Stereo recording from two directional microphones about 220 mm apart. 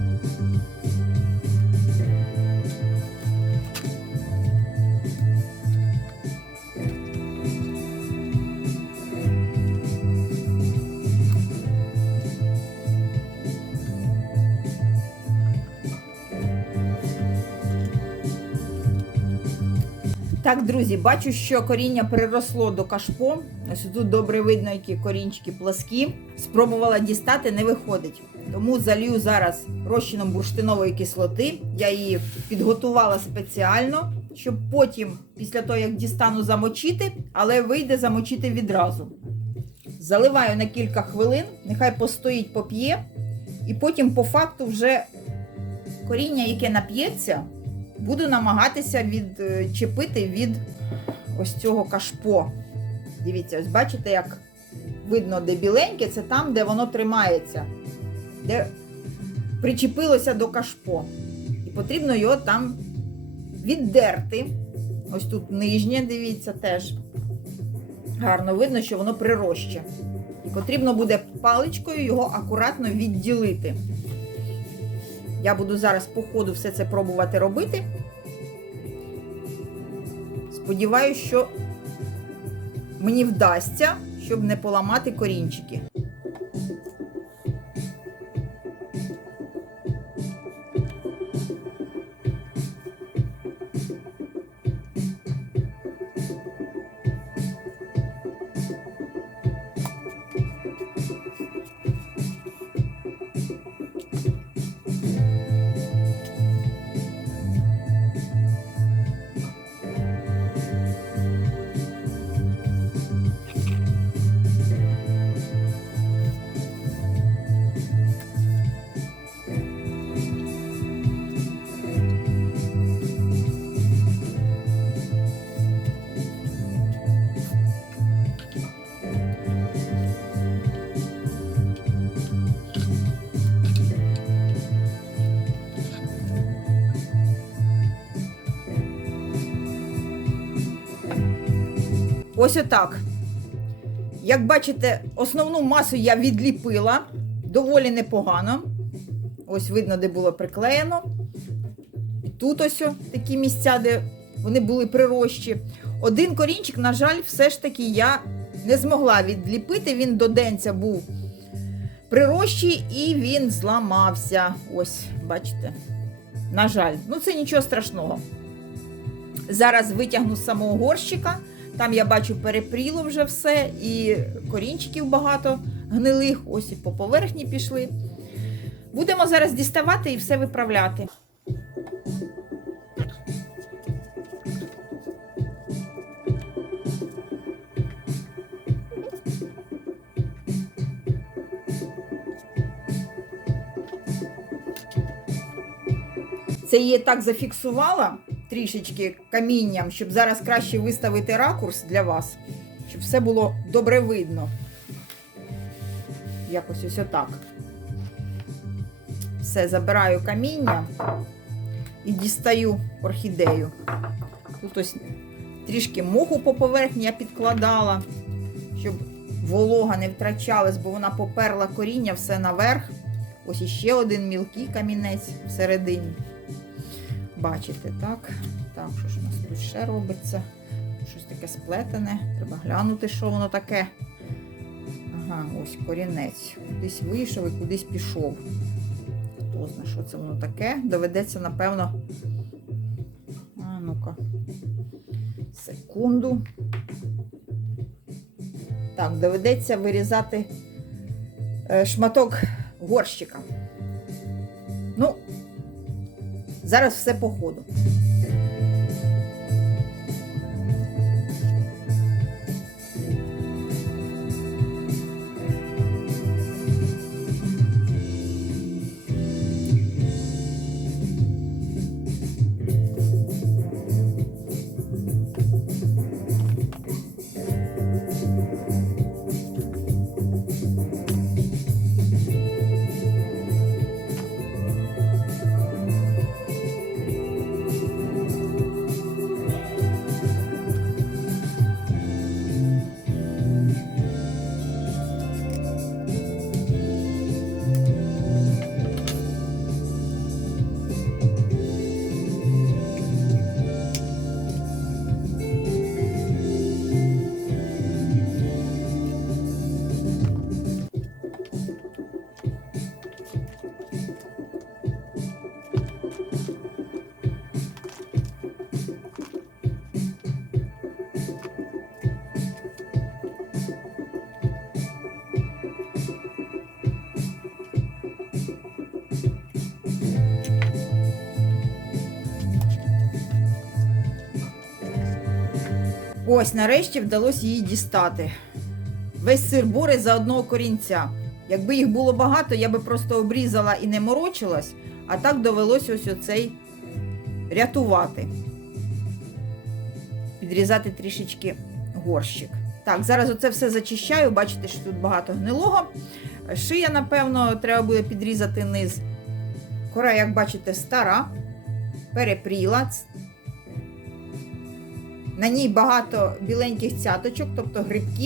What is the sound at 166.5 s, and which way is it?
A woman's voice, 40° right (ahead or behind).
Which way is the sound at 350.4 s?
50° right (ahead or behind).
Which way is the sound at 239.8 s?
45° right (ahead or behind).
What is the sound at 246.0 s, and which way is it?
Speech, 20° right (ahead or behind).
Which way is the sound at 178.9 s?
45° right (ahead or behind).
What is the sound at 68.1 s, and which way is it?
A woman's voice, 35° right (ahead or behind).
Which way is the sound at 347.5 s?
50° right (ahead or behind).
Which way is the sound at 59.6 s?
40° right (ahead or behind).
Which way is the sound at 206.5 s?
35° right (ahead or behind).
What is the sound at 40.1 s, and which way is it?
Speech, 30° right (ahead or behind).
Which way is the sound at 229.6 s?
45° right (ahead or behind).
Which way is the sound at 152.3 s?
40° right (ahead or behind).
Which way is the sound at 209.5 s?
40° right (ahead or behind).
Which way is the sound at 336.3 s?
45° right (ahead or behind).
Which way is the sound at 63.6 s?
40° right (ahead or behind).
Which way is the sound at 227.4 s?
45° right (ahead or behind).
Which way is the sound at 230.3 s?
45° right (ahead or behind).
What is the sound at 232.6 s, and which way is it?
Speech, 45° right (ahead or behind).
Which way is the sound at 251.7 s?
40° right (ahead or behind).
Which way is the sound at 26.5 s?
45° right (ahead or behind).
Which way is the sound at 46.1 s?
40° right (ahead or behind).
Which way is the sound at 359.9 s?
40° right (ahead or behind).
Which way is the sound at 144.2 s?
45° right (ahead or behind).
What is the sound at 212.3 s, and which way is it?
Speech, 45° right (ahead or behind).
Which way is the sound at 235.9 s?
40° right (ahead or behind).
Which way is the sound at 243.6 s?
20° right (ahead or behind).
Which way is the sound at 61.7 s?
40° right (ahead or behind).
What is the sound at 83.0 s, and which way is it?
A woman's voice, 40° right (ahead or behind).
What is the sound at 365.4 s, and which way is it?
Speech, 40° right (ahead or behind).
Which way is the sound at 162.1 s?
45° right (ahead or behind).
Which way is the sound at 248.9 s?
35° right (ahead or behind).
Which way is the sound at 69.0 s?
35° right (ahead or behind).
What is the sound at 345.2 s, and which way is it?
Speech, 50° right (ahead or behind).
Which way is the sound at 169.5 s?
40° right (ahead or behind).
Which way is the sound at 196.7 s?
25° right (ahead or behind).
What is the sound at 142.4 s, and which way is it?
Speech, 45° right (ahead or behind).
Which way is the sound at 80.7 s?
40° right (ahead or behind).